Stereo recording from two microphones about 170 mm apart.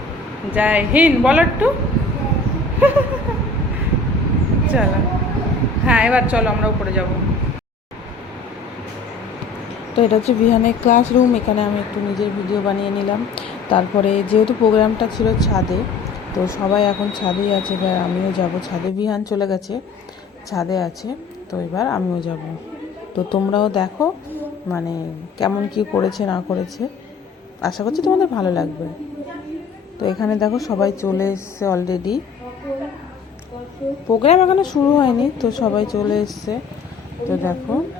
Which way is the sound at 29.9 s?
25° left (ahead or behind).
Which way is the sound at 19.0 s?
20° left (ahead or behind).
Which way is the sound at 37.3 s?
15° left (ahead or behind).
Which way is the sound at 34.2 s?
35° left (ahead or behind).